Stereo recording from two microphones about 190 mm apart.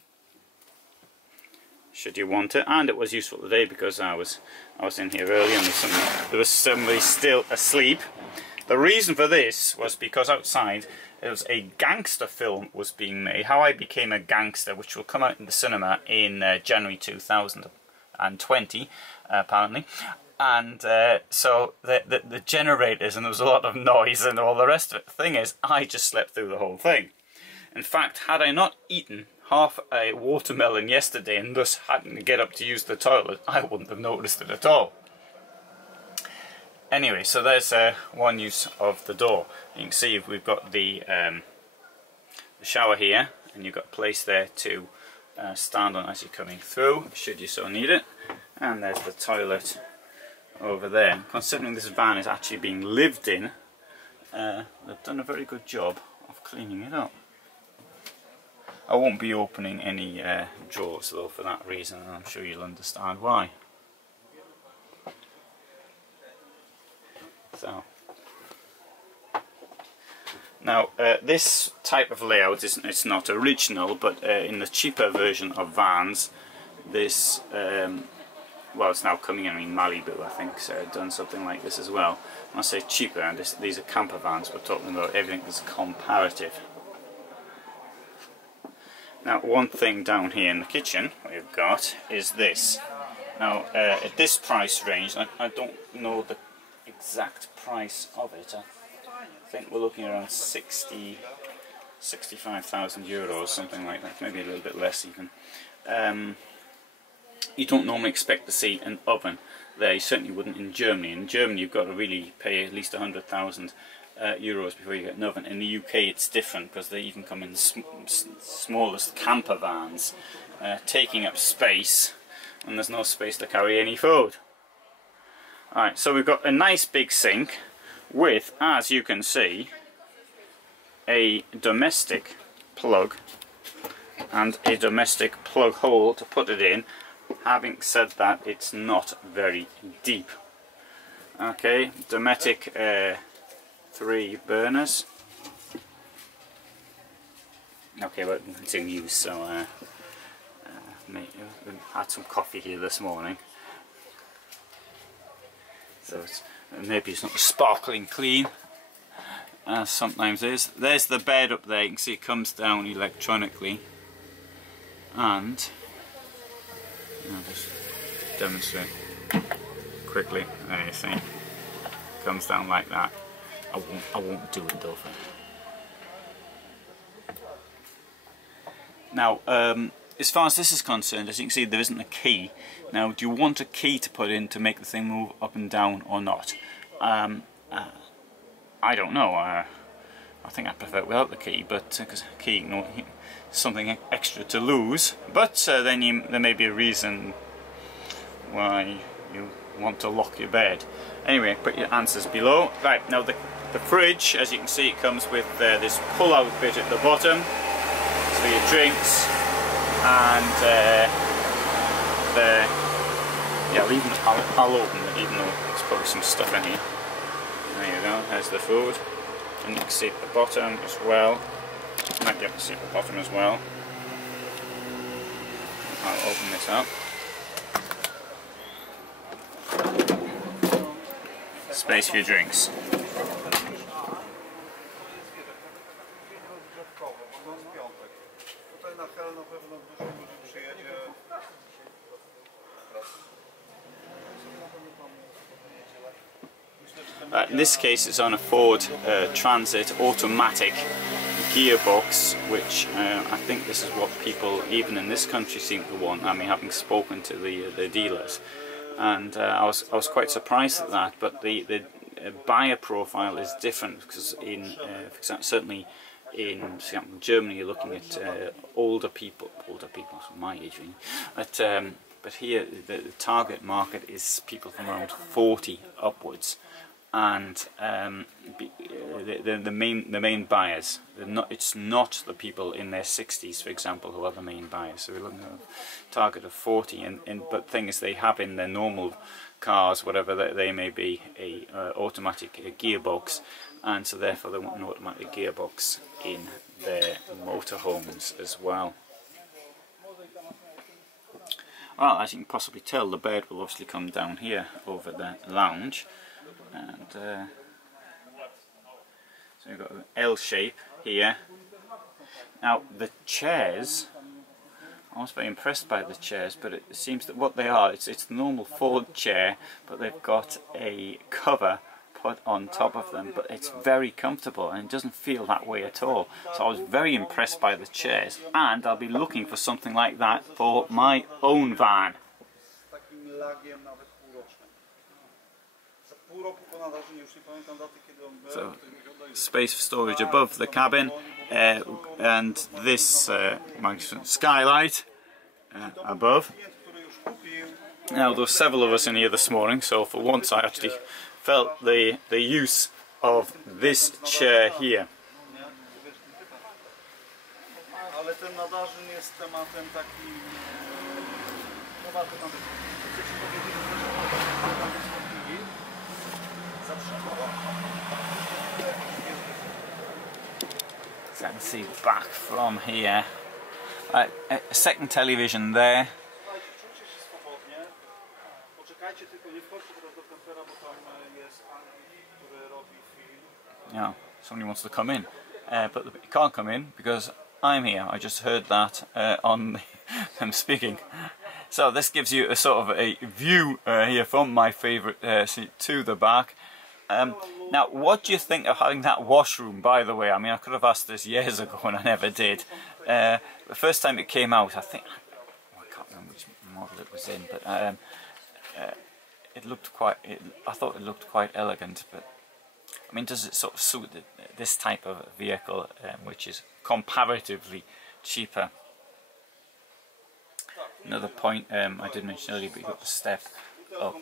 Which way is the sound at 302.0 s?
5° right (ahead or behind).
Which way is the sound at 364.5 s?
25° right (ahead or behind).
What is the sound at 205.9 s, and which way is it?
Speech, 20° right (ahead or behind).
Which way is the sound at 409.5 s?
5° right (ahead or behind).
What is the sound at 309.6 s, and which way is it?
Speech, 10° right (ahead or behind).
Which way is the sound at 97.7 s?
15° right (ahead or behind).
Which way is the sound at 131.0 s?
5° right (ahead or behind).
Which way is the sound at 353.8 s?
5° right (ahead or behind).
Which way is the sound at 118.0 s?
Centre (ahead or behind).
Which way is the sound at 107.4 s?
5° right (ahead or behind).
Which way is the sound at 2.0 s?
5° right (ahead or behind).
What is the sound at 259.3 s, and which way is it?
Speech, 5° right (ahead or behind).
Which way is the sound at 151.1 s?
10° right (ahead or behind).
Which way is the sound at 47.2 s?
5° right (ahead or behind).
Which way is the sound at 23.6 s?
5° right (ahead or behind).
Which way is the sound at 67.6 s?
10° right (ahead or behind).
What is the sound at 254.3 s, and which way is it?
Speech, 10° right (ahead or behind).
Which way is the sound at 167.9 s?
10° right (ahead or behind).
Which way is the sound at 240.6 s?
10° right (ahead or behind).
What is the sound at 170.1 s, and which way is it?
Speech, 10° right (ahead or behind).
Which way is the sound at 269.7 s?
5° right (ahead or behind).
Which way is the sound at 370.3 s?
5° right (ahead or behind).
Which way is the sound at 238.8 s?
10° right (ahead or behind).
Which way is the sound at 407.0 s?
10° right (ahead or behind).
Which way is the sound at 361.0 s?
15° right (ahead or behind).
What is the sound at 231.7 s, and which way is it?
Speech, 5° right (ahead or behind).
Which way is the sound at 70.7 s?
5° right (ahead or behind).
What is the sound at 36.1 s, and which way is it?
Speech, 5° right (ahead or behind).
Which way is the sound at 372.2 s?
25° right (ahead or behind).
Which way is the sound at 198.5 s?
5° right (ahead or behind).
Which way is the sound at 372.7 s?
5° right (ahead or behind).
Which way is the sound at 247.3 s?
5° right (ahead or behind).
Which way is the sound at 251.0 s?
10° right (ahead or behind).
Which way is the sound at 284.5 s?
10° right (ahead or behind).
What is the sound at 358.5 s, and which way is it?
Speech, 20° right (ahead or behind).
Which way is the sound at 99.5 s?
10° right (ahead or behind).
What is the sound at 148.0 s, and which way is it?
Speech, 10° right (ahead or behind).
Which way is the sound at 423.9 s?
10° right (ahead or behind).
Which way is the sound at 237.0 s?
20° right (ahead or behind).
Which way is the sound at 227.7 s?
5° right (ahead or behind).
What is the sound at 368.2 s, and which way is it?
Vehicle, 10° right (ahead or behind).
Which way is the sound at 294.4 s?
10° right (ahead or behind).